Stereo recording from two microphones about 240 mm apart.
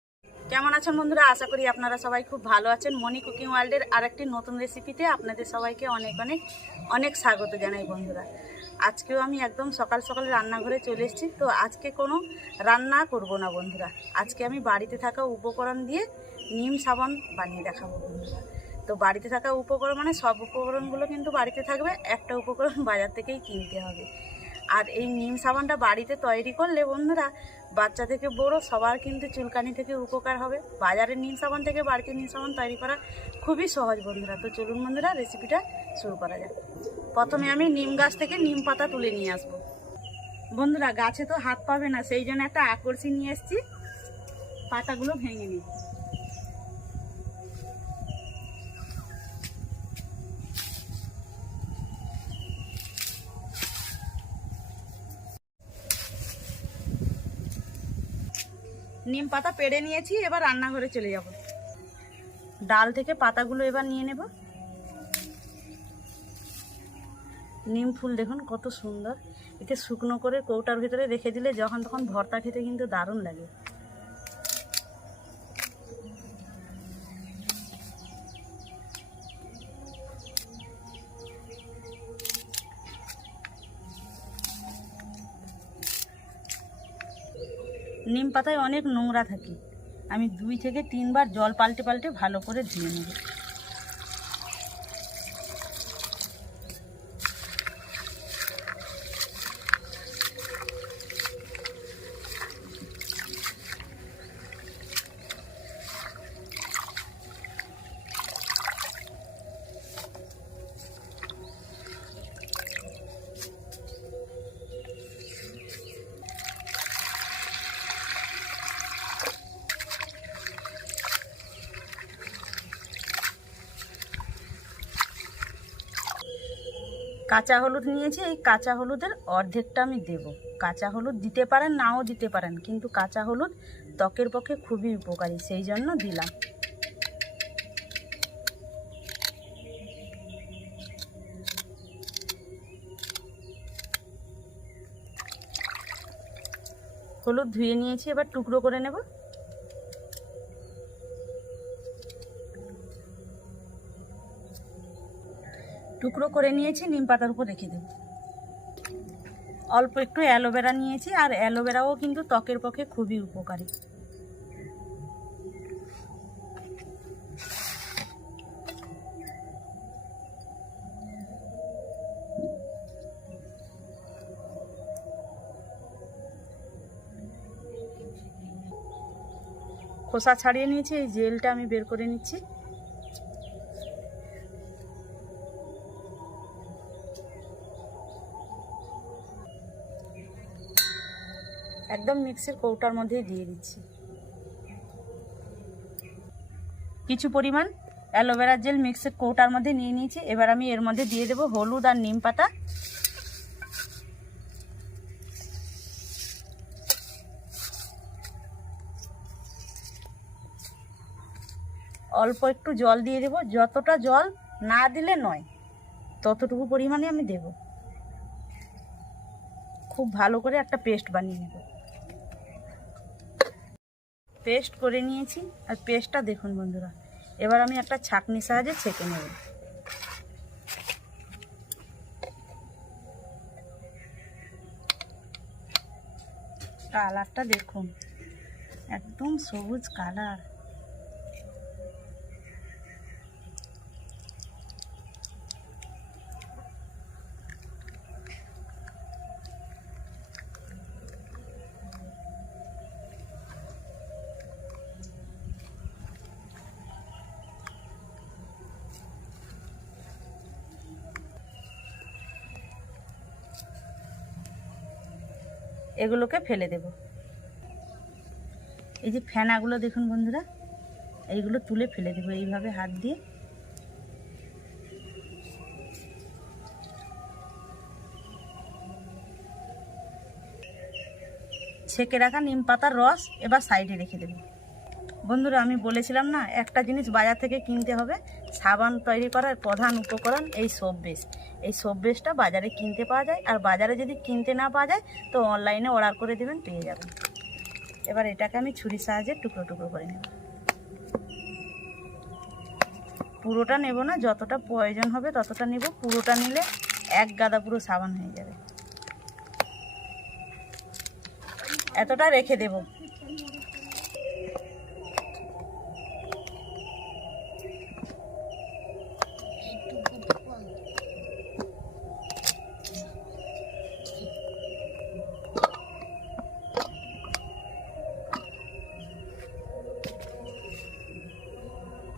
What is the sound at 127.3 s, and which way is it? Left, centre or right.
A woman's voice, centre.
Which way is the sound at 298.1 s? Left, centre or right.
Centre.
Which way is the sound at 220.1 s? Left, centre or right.
Centre.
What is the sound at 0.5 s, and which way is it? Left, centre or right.
Speech, centre.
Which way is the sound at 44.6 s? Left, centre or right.
Centre.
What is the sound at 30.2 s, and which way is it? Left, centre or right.
Speech, centre.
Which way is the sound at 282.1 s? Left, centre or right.
Centre.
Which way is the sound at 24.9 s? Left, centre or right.
Centre.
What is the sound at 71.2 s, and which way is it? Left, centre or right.
Speech, centre.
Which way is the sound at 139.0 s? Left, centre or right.
Centre.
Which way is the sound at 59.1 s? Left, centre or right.
Centre.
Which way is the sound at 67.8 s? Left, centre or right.
Centre.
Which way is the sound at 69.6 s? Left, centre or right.
Centre.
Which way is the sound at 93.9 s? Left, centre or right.
Centre.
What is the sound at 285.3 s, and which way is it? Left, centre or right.
A woman's voice, centre.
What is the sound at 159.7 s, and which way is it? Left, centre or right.
Speech, centre.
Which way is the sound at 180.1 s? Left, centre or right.
Centre.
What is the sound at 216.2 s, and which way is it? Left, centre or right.
Speech, centre.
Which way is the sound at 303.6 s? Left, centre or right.
Centre.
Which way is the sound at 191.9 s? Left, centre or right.
Centre.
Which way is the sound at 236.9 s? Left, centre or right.
Centre.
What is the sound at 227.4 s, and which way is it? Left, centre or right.
Speech, centre.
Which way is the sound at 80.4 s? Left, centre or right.
Centre.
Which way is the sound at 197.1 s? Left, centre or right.
Centre.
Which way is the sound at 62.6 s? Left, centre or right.
Centre.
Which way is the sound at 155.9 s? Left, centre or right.
Centre.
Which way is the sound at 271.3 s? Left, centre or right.
Centre.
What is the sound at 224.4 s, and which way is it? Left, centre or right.
Speech, centre.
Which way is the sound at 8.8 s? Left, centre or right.
Centre.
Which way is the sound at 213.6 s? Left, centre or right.
Centre.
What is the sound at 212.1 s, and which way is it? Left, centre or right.
Speech, centre.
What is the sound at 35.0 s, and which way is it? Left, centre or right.
Speech, centre.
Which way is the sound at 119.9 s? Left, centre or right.
Centre.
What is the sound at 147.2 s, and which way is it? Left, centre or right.
Speech, centre.